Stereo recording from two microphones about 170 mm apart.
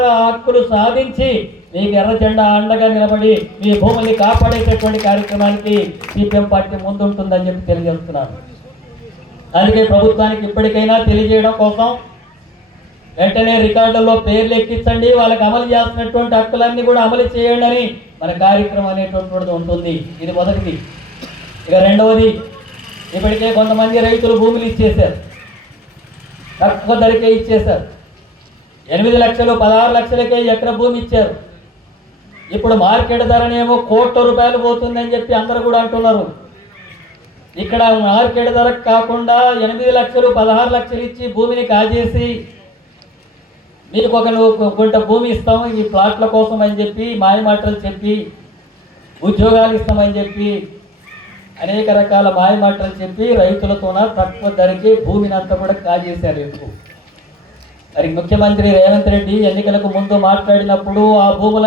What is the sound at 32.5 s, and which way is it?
A man's voice, 40° left (ahead or behind).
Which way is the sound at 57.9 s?
40° left (ahead or behind).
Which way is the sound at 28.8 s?
35° left (ahead or behind).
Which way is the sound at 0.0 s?
35° left (ahead or behind).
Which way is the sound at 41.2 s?
40° left (ahead or behind).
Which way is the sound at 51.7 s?
35° left (ahead or behind).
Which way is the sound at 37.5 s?
35° left (ahead or behind).